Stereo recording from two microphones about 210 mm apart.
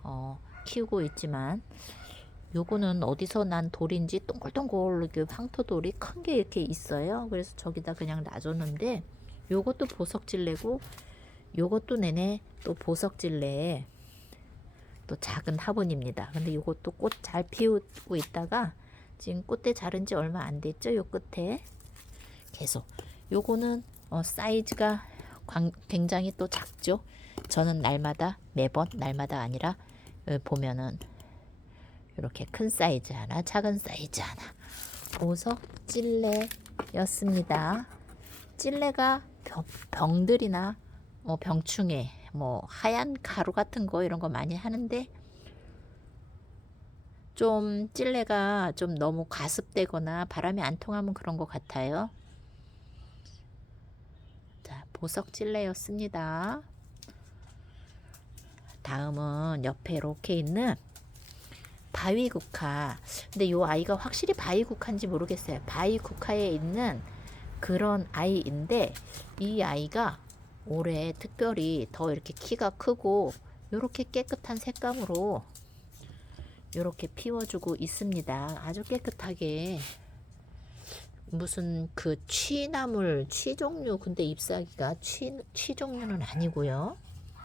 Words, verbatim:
어, 키우고 있지만 요거는 어디서 난 돌인지 동글동글 이렇게 황토돌이 큰 게 이렇게 있어요. 그래서 저기다 그냥 놔줬는데 요것도 보석질레고 요것도 내내 또 보석질레에 또 작은 화분입니다. 근데 요것도 꽃 잘 피우고 있다가 지금 꽃대 자른 지 얼마 안 됐죠. 요 끝에 계속 요거는 어, 사이즈가 광, 굉장히 또 작죠. 저는 날마다 매번 날마다 아니라 어, 보면은 이렇게 큰 사이즈 하나 작은 사이즈 하나 보석 찔레였습니다. 찔레가 병, 병들이나 뭐 병충해 뭐 하얀 가루 같은 거 이런 거 많이 하는데 좀 찔레가 좀 너무 과습되거나 바람이 안 통하면 그런 것 같아요. 자, 보석 찔레였습니다. 다음은 옆에 이렇게 있는 바위국화. 근데 이 아이가 확실히 바위국화인지 모르겠어요. 바위국화에 있는 그런 아이인데 이 아이가 올해 특별히 더 이렇게 키가 크고 이렇게 깨끗한 색감으로 이렇게 피워주고 있습니다. 아주 깨끗하게 무슨 그 취나물 취 종류 근데 잎사귀가 취, 취 종류는 아니고요.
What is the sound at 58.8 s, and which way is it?
Speech, centre (ahead or behind).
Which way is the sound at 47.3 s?
Centre (ahead or behind).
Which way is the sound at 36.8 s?
10° left (ahead or behind).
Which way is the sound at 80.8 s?
5° right (ahead or behind).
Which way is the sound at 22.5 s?
15° left (ahead or behind).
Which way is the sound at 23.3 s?
30° left (ahead or behind).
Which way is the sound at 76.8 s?
5° left (ahead or behind).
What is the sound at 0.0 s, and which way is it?
Speech, centre (ahead or behind).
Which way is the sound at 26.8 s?
25° left (ahead or behind).